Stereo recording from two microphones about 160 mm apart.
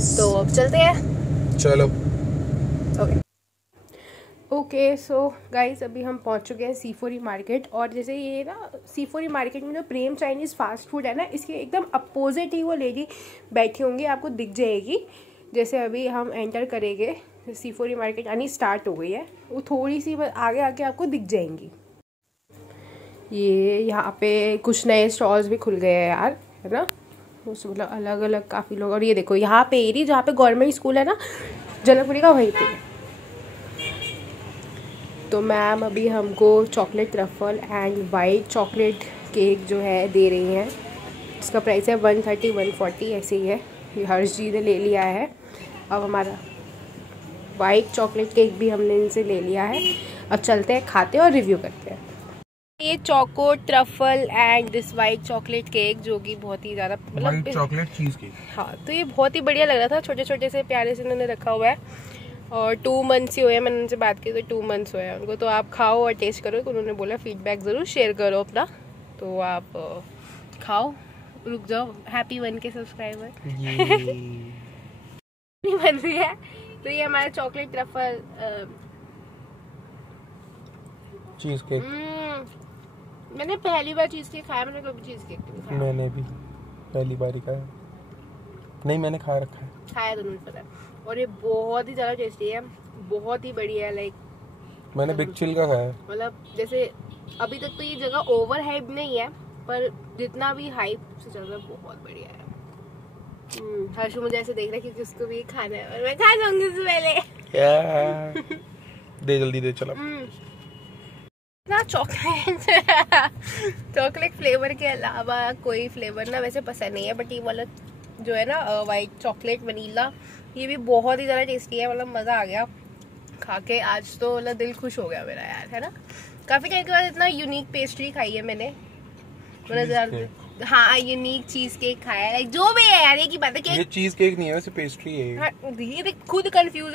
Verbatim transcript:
तो अब चलते हैं, चलो। ओके ओके सो गाइस अभी हम पहुंच चुके हैं सी फोर ई मार्केट। और जैसे ये ना सी फोर ई मार्केट में जो प्रेम चाइनीज़ फास्ट फूड है ना, इसके एकदम अपोजिट ही वो लेडी बैठी होंगी, आपको दिख जाएगी। जैसे अभी हम एंटर करेंगे सी फोर ई मार्केट यानी स्टार्ट हो गई है, वो थोड़ी सी आगे आके आपको दिख जाएंगी। ये यहाँ पे कुछ नए स्टॉल्स भी खुल गए हैं यार, है ना, मतलब अलग अलग काफ़ी लोग। और ये देखो यहाँ पे एरी जहाँ पे गवर्नमेंट स्कूल है ना जनकपुरी का, वहीं पे। तो मैम अभी हमको chocolate truffle and white chocolate cake जो है दे रही हैं, इसका प्राइस है वन थर्टी वन फोर्टी ऐसे ही है। ये हर्ष जी ने ले लिया है। अब हमारा वाइट चॉकलेट केक भी हमने इनसे ले लिया है। अब चलते हैं, खाते हैं और रिव्यू करते हैं। ये choco truffle and this white chocolate cake जो कि बहुत ही ज़्यादा मतलब चॉकलेट चीज़ केक, हाँ, तो ये बहुत ही बढ़िया लग रहा था। छोटे छोटे से प्यारे से इन्होंने रखा हुआ है और टू मंथ्स ही हुए हैं, मैंने उनसे बात की तो टू मंथ्स हुए हैं उनको। तो आप खाओ और टेस्ट करो। तो उन्होंने बोला फीडबैक ज़रूर शेयर करो अपना, तो आप खाओ। रुक जाओ, हैप्पी वन के सब्सक्राइबर नहीं बन रही है। तो ये हमारा चॉकलेट ट्रफल चीज़ केक, मैंने पहली बार चीज़ केक खाया, मैंने कभी चीज़ केक नहीं खाया। मैंने भी पहली बार ही खाया, नहीं मैंने खा रखा है, खाया तो नहीं पता। और ये बहुत ही ज़्यादा टेस्टी है, बहुत ही बढ़िया है। लाइक मैंने बिग चिल का खाया, मतलब जैसे अभी तक तो ये जगह ओवर हाइप नहीं है, पर जितना भी हाइप से चल रहा है बहुत बढ़िया है। हर्ष मुझे ऐसे देख रहा है क्योंकि उसको भी खाना है और मैं खा जाऊंगी इससे पहले। दे जल्दी दे, चलो। ना चॉकलेट चॉकलेट फ्लेवर के अलावा कोई फ्लेवर ना वैसे पसंद नहीं है, बट ये वाला जो है ना वाइट चॉकलेट वनीला, ये भी बहुत ही ज़्यादा टेस्टी है। मतलब मज़ा आ गया खा के आज तो, मतलब दिल खुश हो गया मेरा यार, है ना। काफ़ी टाइम के बाद इतना यूनिक पेस्ट्री खाई है मैंने, मतलब हाँ यूनिक चीज़ केक खाया है। जो भी है यार एक ही बात है, केक चीज़ केक नहीं है वैसे पेस्ट्री है। हाँ, ये खुद कंफ्यूज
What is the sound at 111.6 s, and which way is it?
Speech, 10° right (ahead or behind).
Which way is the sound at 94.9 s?
35° right (ahead or behind).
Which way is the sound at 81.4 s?
30° right (ahead or behind).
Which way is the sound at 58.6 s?
15° left (ahead or behind).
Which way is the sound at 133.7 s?
90° right.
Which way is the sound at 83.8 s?
50° left (ahead or behind).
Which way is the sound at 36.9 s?
10° left (ahead or behind).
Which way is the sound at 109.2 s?
25° right (ahead or behind).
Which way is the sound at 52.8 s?
Centre (ahead or behind).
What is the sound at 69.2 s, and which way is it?
Speech, 10° right (ahead or behind).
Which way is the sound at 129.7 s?
15° right (ahead or behind).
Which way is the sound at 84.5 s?
25° right (ahead or behind).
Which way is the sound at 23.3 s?
10° left (ahead or behind).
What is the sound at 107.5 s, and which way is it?
Speech, 25° right (ahead or behind).